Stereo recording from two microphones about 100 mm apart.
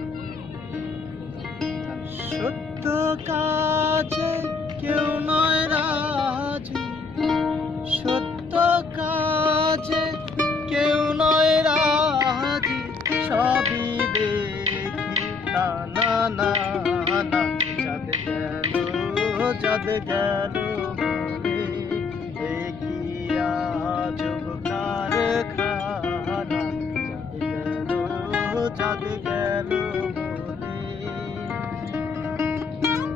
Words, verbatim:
সত্য কাজে কেউ নয় রাজি, সত্য কাজে কেউ নয় রাজি, সবই দেখি তা না না না। চাঁদ গেল চাঁদ গেল বলে দেখি আজব কারখানা, চাঁদ গেল চাঁদ গেল।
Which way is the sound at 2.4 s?
25° right (ahead or behind).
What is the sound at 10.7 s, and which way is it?
Music, centre (ahead or behind).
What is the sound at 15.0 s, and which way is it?
Music, 10° right (ahead or behind).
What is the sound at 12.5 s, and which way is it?
Music, 35° right (ahead or behind).